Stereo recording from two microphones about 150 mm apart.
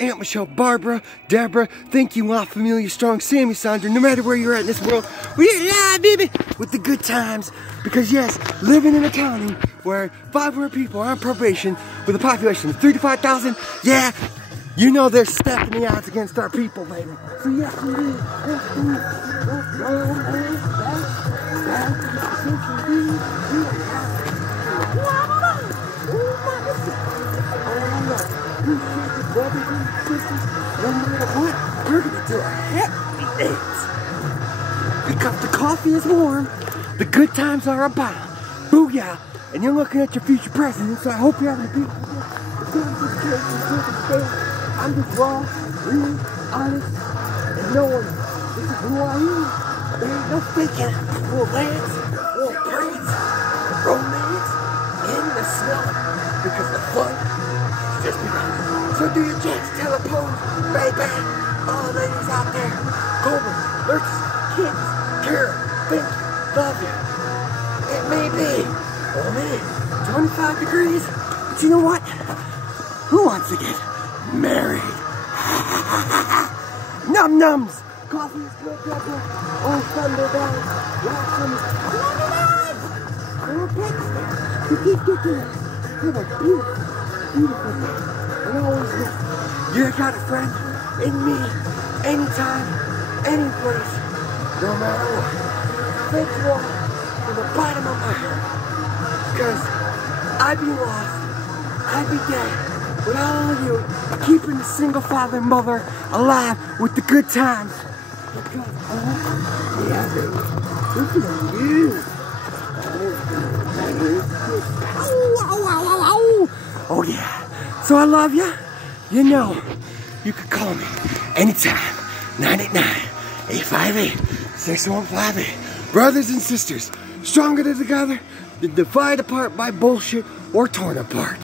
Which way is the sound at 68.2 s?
5° left (ahead or behind).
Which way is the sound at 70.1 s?
10° left (ahead or behind).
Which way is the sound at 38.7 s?
10° right (ahead or behind).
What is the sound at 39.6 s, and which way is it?
Speech, 15° right (ahead or behind).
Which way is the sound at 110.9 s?
20° left (ahead or behind).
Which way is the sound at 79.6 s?
20° left (ahead or behind).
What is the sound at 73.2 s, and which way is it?
Speech, 5° left (ahead or behind).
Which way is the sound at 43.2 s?
25° left (ahead or behind).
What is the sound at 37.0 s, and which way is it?
Speech, 10° right (ahead or behind).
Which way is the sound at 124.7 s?
15° right (ahead or behind).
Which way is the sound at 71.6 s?
20° left (ahead or behind).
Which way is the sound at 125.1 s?
Centre (ahead or behind).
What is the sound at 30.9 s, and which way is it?
Music, 15° left (ahead or behind).